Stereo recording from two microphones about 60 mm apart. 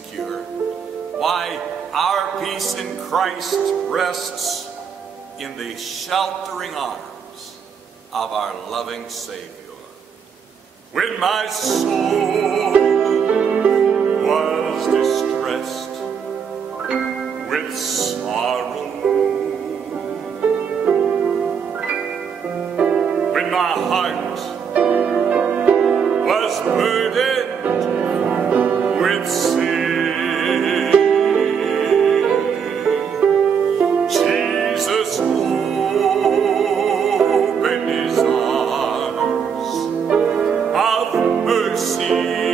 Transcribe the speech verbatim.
secure. Why, our peace in Christ rests in the sheltering arms of our loving Savior. When my soul was distressed with sorrow, when my heart was burdened with sin, Jesus opened his arms of mercy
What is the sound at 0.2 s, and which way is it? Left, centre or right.
Music, centre.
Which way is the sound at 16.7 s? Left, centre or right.
Centre.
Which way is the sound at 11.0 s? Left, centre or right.
Centre.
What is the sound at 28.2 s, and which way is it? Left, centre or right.
Music, right.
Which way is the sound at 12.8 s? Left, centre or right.
Centre.